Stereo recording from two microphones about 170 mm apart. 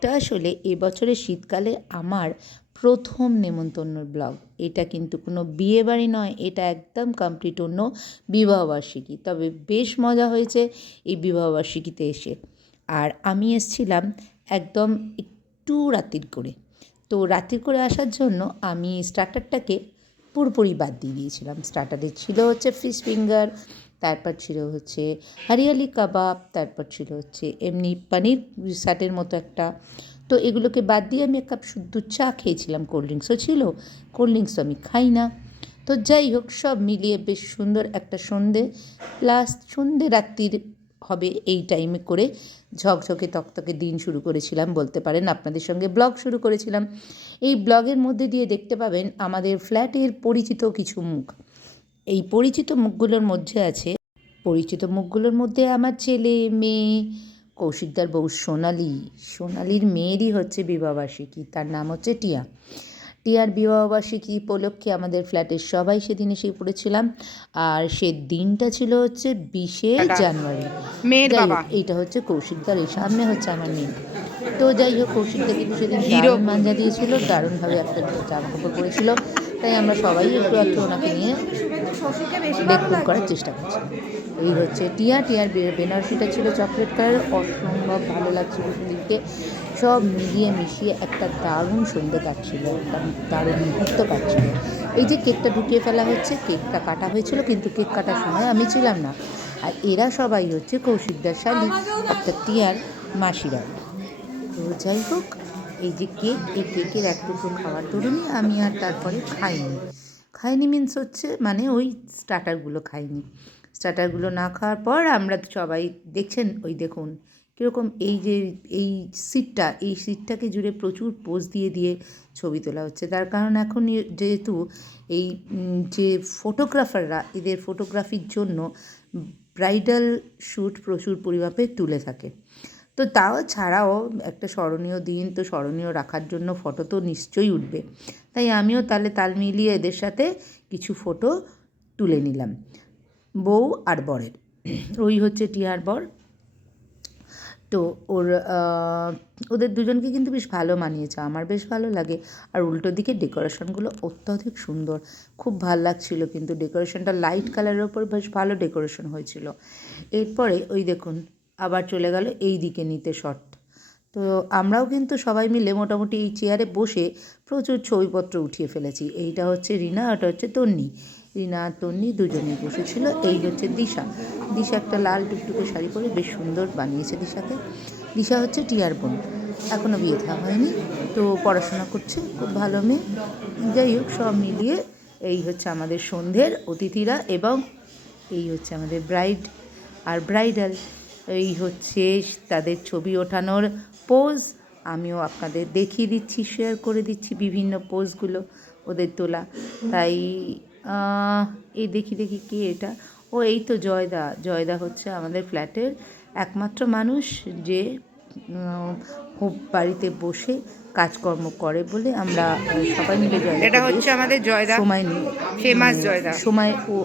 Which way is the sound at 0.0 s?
45° left (ahead or behind).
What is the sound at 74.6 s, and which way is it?
A woman's voice, 25° left (ahead or behind).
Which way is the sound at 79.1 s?
5° left (ahead or behind).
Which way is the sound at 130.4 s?
15° left (ahead or behind).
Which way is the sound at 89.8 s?
20° left (ahead or behind).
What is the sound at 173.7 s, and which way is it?
A woman's voice, 15° left (ahead or behind).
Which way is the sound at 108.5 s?
20° left (ahead or behind).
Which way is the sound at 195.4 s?
15° left (ahead or behind).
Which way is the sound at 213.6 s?
10° right (ahead or behind).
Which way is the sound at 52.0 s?
30° left (ahead or behind).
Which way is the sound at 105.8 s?
15° left (ahead or behind).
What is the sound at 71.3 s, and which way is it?
A woman's voice, 20° left (ahead or behind).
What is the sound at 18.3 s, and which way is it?
Speech, 20° left (ahead or behind).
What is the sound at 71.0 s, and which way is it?
A woman's voice, 10° left (ahead or behind).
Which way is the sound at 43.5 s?
20° left (ahead or behind).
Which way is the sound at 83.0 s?
25° left (ahead or behind).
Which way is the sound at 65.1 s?
25° left (ahead or behind).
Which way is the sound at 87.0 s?
25° left (ahead or behind).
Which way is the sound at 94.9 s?
20° left (ahead or behind).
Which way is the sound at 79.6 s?
25° left (ahead or behind).